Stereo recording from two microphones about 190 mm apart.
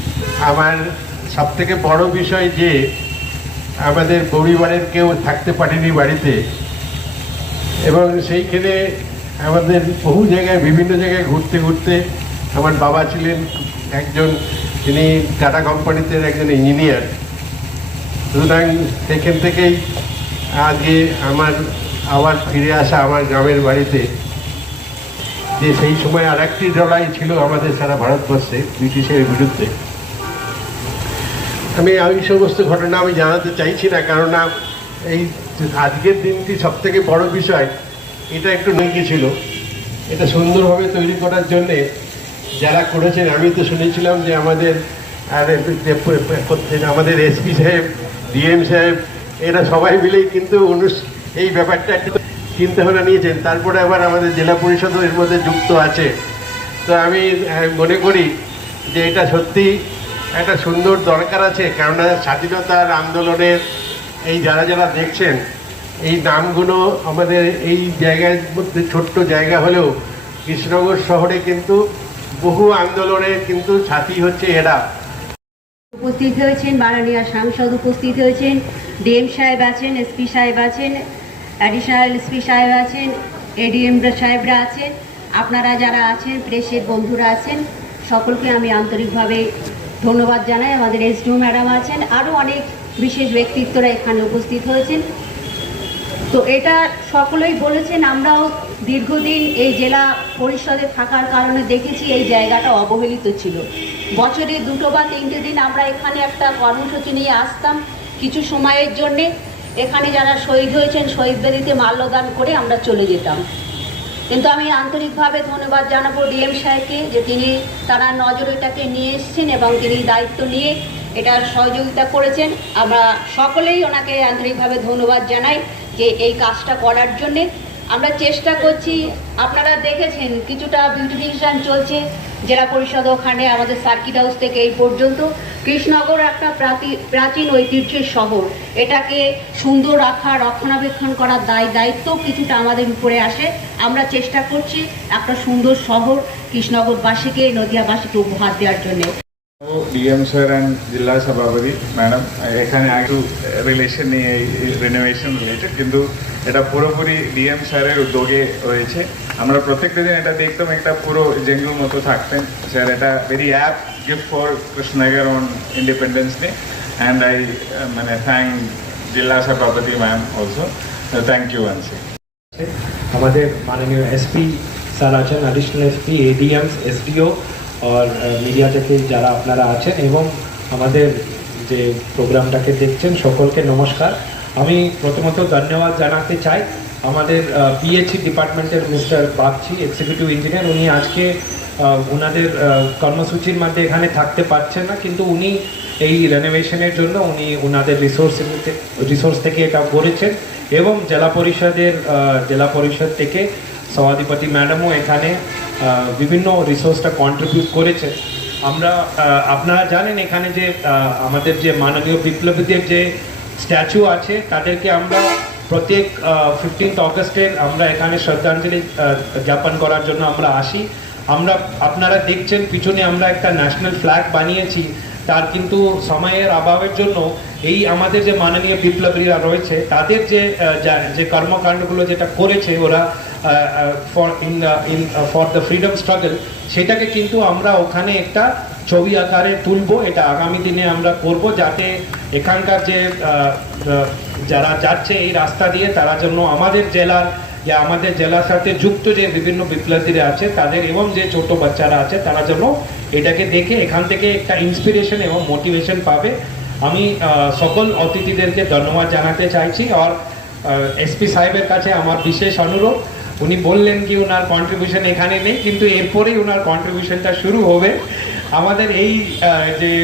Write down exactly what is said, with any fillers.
আমার সবথেকে বড় বিষয় যে আমাদের পরিবারের কেউ থাকতে পারেনি বাড়িতে, এবং সেইখানে আমাদের বহু জায়গায় বিভিন্ন জায়গায় ঘুরতে ঘুরতে আমার বাবা ছিলেন একজন, তিনি টাটা কোম্পানিতে একজন ইঞ্জিনিয়ার, সুতরাং সেখান থেকেই আজকে আমার আবার ফিরে আসা আমার গ্রামের বাড়িতে, যে সেই সময় আর একটি লড়াই ছিল আমাদের সারা ভারতবর্ষে ব্রিটিশের বিরুদ্ধে। আমি এই সমস্ত ঘটনা আমি জানাতে চাইছি না, কেননা এই আজকের দিনটি সবথেকে বড় বিষয়। এটা একটু নৈকি ছিল, এটা সুন্দরভাবে তৈরি করার জন্যে যারা করেছেন, আমি তো শুনেছিলাম যে আমাদের আর আমাদের এসপি সাহেব, ডিএম সাহেব, এরা সবাই মিলেই কিন্তু এই ব্যাপারটা একটু চিন্তাভাবনা নিয়েছেন। তারপরে আবার আমাদের জেলা পরিষদও এর মধ্যে যুক্ত আছে। তো আমি মনে করি যে এটা সত্যি একটা সুন্দর দরকার আছে, কেননা স্বাধীনতার আন্দোলনের এই যারা যারা দেখছেন এই নামগুলো আমাদের এই জায়গার মধ্যে ছোট্ট জায়গা হলেও কৃষ্ণনগর শহরে কিন্তু বহু আন্দোলনের কিন্তু সাথী হচ্ছে এরা। উপস্থিত হয়েছেন মাননীয় সাংসদ, উপস্থিত হয়েছেন ডিএম সাহেব আছেন, এসপি সাহেব আছেন, অ্যাডিশনাল এসপি সাহেব আছেন, এডিএম সাহেবরা আছেন, আপনারা যারা আছেন, প্রেসের বন্ধুরা আছেন, সকলকে আমি আন্তরিকভাবে ধন্যবাদ জানাই। আমাদের এসডিও ম্যাডাম আছেন, আরও অনেক বিশেষ ব্যক্তিত্বরা এখানে উপস্থিত হয়েছেন। তো এটা সকলেই বলেছেন, আমরাও দীর্ঘদিন এই জেলা পরিষদে থাকার কারণে দেখেছি এই জায়গাটা অবহেলিত ছিল। বছরে দুটো বা তিনটে দিন আমরা এখানে একটা কর্মসূচি নিয়ে আসতাম কিছু সময়ের জন্যে, এখানে যারা শহীদ হয়েছেন শহীদ বেদিতে মাল্যদান করে আমরা চলে যেতাম। কিন্তু আমি আন্তরিকভাবে ধন্যবাদ জানাবো ডিএম সাহেবকে, যে তিনি তারা নজরে এটাকে নিয়ে এসেছেন এবং তিনি দায়িত্ব নিয়ে এটার সহযোগিতা করেছেন। আমরা সকলেই ওনাকে আন্তরিকভাবে ধন্যবাদ জানাই যে এই কাজটা করার জন্যে। আমরা চেষ্টা করছি, আপনারা দেখেছেন কিছুটা বিউটিফিকেশান চলছে জেলা পরিষদ ওখানে, আমাদের সার্কিট হাউস থেকে এই পর্যন্ত। কৃষ্ণনগর একটা প্রাচীন ঐতিহ্যের শহর, এটাকে সুন্দর রাখা, রক্ষণাবেক্ষণ করার দায় দায়িত্ব কিছুটা আমাদের উপরে আসে। আমরা চেষ্টা করছি একটা সুন্দর শহর কৃষ্ণনগরবাসীকে, নদিয়াবাসীকে উপহার দেওয়ার জন্য। ডিএম স্যার অ্যান্ড জেলা সভাপতি ম্যাডাম এখানে একটু রিলেশন নিয়ে রিনোভেশন রিলেটেড, কিন্তু এটা পুরোপুরি ডিএম স্যারের উদ্যোগে হয়েছে। আমরা প্রত্যেকটা দিন এটা দেখতাম একটা পুরো জঙ্গল মতো থাকতেন। স্যার এটা very app gift for Krishnanagar on Independence Day, and I um, and I thank Jilla Sabhapati ma'am also. So thank you once again. हमारे माननीय एसपी স্যার আছেন, অ্যাডিশনাল এসপি, এডিএমস, এসডিও আর মিডিয়া থেকে যারা আপনারা আছেন এবং আমাদের যে প্রোগ্রামটাকে দেখছেন সকলকে নমস্কার। আমি প্রথমত ধন্যবাদ জানাতে চাই আমাদের পিএইচই ডিপার্টমেন্টের মিস্টার বাগচি, এক্সিকিউটিভ ইঞ্জিনিয়ার। উনি আজকে ওনাদের কর্মসূচির মধ্যে এখানে থাকতে পারছেন না, কিন্তু উনি এই রেনোভেশনের জন্য উনি ওনাদের রিসোর্স রিসোর্স থেকে এটা করেছেন এবং জেলা পরিষদের জেলা পরিষদ থেকে সভাধিপতি ম্যাডামও এখানে বিভিন্ন রিসোর্সটা কন্ট্রিবিউট করেছেন। আমরা আপনারা জানেন এখানে যে আমাদের যে মাননীয় বিপ্লবীদের যে স্ট্যাচু আছে তাদেরকে আমরা প্রত্যেক ফিফটিন্থ অগস্টের আমরা এখানে শ্রদ্ধাঞ্জলি জ্ঞাপন করার জন্য আমরা আসি। আমরা আপনারা দেখছেন পিছনে আমরা একটা ন্যাশনাল ফ্ল্যাগ বানিয়েছি, তার কিন্তু সময়ের অভাবের জন্য এই আমাদের যে মাননীয় বিপ্লবীরা রয়েছে তাদের যে যে কর্মকাণ্ডগুলো যেটা করেছে ওরা for in in for the freedom struggle, সেটাকে কিন্তু আমরা ওখানে একটা ছবি আকারে তুলবো। এটা আগামী দিনে আমরা করব, যাতে এখানকার যে যারা যাচ্ছে এই রাস্তা দিয়ে তারা জন্য আমাদের জেলার যে আমাদের জেলার সাথে যুক্ত যে বিভিন্ন বিপ্লবীরা আছে তাদের এবং যে ছোট বাচ্চারা আছে তারা যেন এটাকে দেখে এখান থেকে একটা ইন্সপিরেশন এবং মোটিভেশন পাবে। আমি সকল অতিথিদেরকে ধন্যবাদ জানাতে চাইছি। আর এসপি সাহেবের কাছে আমার বিশেষ অনুরোধ, উনি বললেন কি ওনার কন্ট্রিবিউশন এখানে নেই, কিন্তু এরপরেই ওনার কন্ট্রিবিউশনটা শুরু হবে। আমাদের এই যে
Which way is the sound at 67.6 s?
10° right (ahead or behind).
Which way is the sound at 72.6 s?
5° right (ahead or behind).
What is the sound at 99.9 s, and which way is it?
A woman's voice, 40° right (ahead or behind).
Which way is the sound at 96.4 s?
40° right (ahead or behind).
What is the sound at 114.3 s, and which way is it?
A woman's voice, 30° right (ahead or behind).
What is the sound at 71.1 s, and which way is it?
Speech, 5° right (ahead or behind).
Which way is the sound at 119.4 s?
35° right (ahead or behind).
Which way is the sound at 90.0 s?
40° right (ahead or behind).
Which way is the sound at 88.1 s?
45° right (ahead or behind).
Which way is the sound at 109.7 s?
35° right (ahead or behind).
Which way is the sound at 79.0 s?
50° right (ahead or behind).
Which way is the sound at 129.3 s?
30° right (ahead or behind).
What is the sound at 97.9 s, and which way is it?
A woman's voice, 40° right (ahead or behind).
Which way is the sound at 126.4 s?
30° right (ahead or behind).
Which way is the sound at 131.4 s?
35° right (ahead or behind).